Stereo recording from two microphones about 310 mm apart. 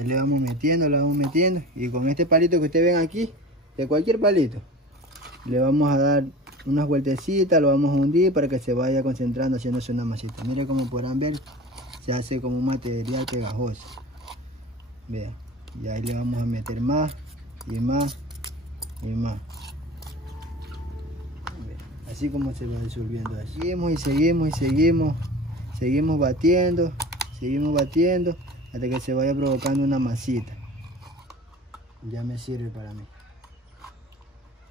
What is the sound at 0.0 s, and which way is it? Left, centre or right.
A man's voice, right.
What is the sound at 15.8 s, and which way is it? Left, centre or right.
Speech, centre.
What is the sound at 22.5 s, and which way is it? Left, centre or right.
Speech, centre.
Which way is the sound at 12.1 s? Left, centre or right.
Centre.